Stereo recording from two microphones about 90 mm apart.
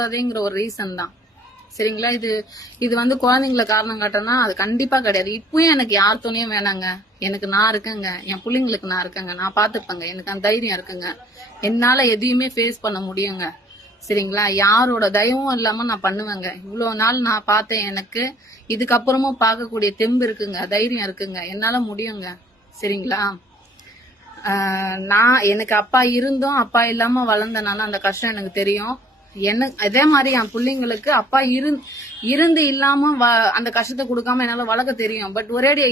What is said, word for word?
அதேங்கிற ஒரு ரீசன் தான். சரிங்களா? இது இது வந்து குழந்தைங்களை காரணம் காட்டனா அது கண்டிப்பா கிடையாது. இப்பவும் எனக்கு யார் துணையும் வேணாங்க. எனக்கு நான் இருக்கேங்க, என் பிள்ளைங்களுக்கு நான் இருக்கேங்க, நான் பாத்துப்பேங்க, எனக்கு அந்த தைரியம் இருக்குங்க, என்னால எதையுமே ஃபேஸ் பண்ண முடியுங்க. சரிங்களா? யாரோட தயவும் இல்லாம நான் பண்ணுவேங்க. இவ்வளவு நாள் நான் பார்த்தேன், எனக்கு இதுக்கப்புறமும் பார்க்கக்கூடிய தெம்பு இருக்குங்க, தைரியம் இருக்குங்க, என்னால முடியுங்க. சரிங்களா? ஆஹ் நான் எனக்கு அப்பா இருந்தும் அப்பா இல்லாம வளர்ந்தனால அந்த கஷ்டம் எனக்கு தெரியும். என்ன அதே மாதிரி என் பிள்ளைங்களுக்கு அப்பா இருந்து இருந்து இல்லாம அந்த கஷ்டத்தை கொடுக்காம என்னால வளர்க்க தெரியும். பட் ஒரே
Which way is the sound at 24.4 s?
35° left (ahead or behind).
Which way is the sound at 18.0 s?
40° left (ahead or behind).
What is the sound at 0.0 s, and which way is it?
A woman's voice, 40° left (ahead or behind).